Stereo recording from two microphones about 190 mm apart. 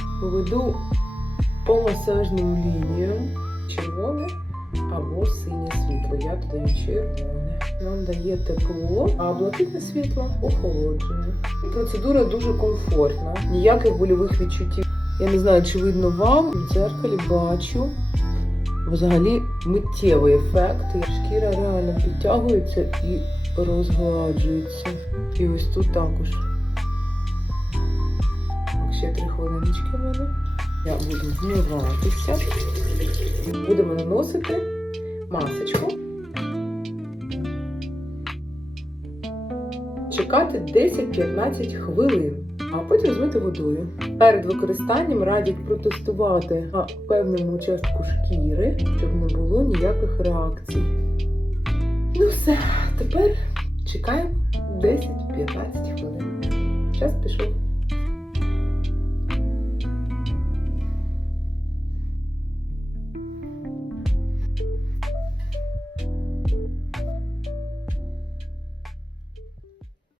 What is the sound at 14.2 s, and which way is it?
Speech, 10° right (ahead or behind).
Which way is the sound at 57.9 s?
Centre (ahead or behind).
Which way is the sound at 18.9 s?
5° right (ahead or behind).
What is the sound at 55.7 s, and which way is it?
Music, 10° right (ahead or behind).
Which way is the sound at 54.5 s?
5° right (ahead or behind).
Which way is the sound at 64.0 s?
5° right (ahead or behind).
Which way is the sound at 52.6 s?
25° left (ahead or behind).